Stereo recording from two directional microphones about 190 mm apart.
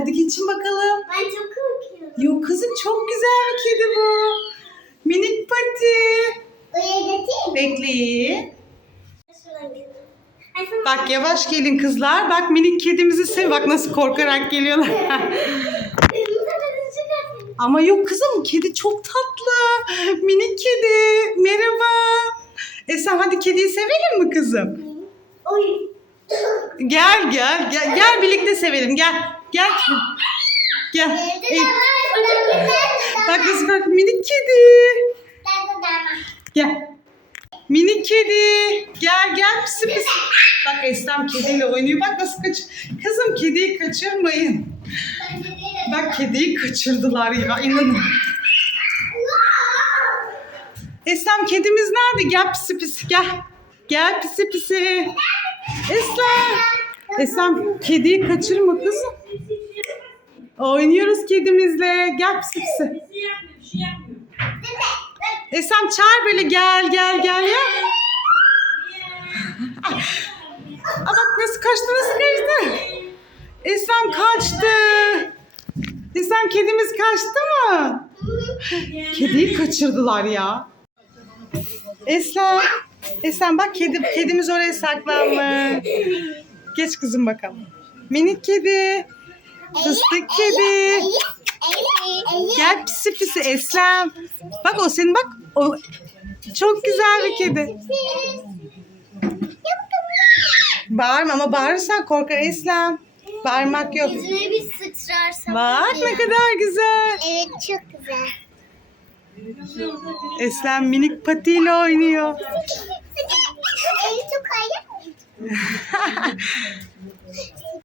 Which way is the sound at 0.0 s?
Centre (ahead or behind).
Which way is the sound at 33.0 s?
Centre (ahead or behind).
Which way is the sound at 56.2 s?
Centre (ahead or behind).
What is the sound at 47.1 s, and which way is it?
A woman's voice, 5° right (ahead or behind).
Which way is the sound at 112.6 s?
60° right (ahead or behind).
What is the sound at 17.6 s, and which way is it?
Child singing, 5° right (ahead or behind).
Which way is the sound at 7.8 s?
5° right (ahead or behind).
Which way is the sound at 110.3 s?
Centre (ahead or behind).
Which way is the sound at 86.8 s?
Centre (ahead or behind).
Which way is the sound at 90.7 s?
5° right (ahead or behind).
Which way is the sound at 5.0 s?
Centre (ahead or behind).